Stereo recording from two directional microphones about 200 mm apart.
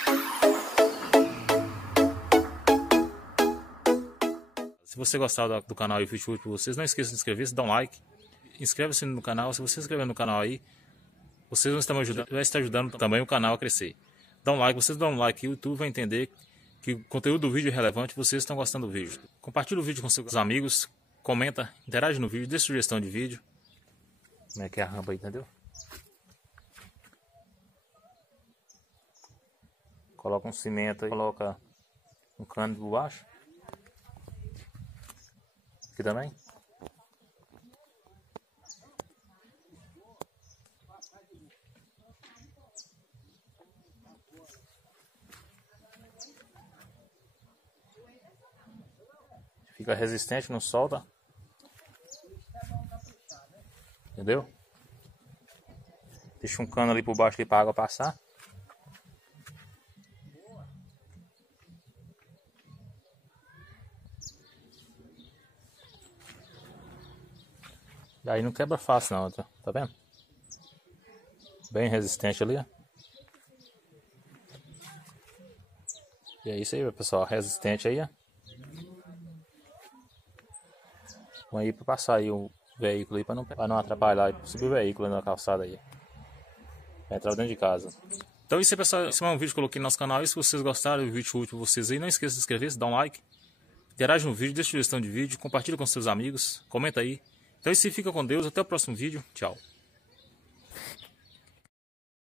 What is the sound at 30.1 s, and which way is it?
Speech, 15° left (ahead or behind).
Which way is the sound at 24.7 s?
15° left (ahead or behind).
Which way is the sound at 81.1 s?
15° right (ahead or behind).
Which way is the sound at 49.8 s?
15° left (ahead or behind).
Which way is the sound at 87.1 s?
5° left (ahead or behind).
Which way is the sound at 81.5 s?
5° left (ahead or behind).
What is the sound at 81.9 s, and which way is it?
Speech, centre (ahead or behind).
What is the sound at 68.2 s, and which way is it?
Speech, centre (ahead or behind).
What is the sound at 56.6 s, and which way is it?
Speech, 10° left (ahead or behind).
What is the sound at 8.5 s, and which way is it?
Speech, 5° left (ahead or behind).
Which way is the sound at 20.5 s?
5° left (ahead or behind).